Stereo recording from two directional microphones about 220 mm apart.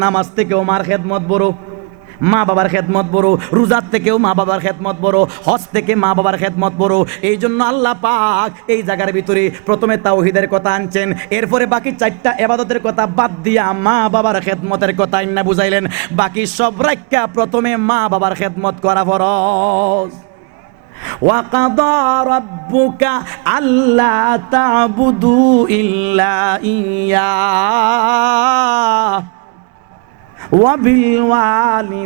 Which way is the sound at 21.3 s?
15° right (ahead or behind).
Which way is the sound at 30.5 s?
30° right (ahead or behind).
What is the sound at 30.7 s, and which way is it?
Mantra, 15° right (ahead or behind).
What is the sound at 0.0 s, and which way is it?
A man's voice, 10° right (ahead or behind).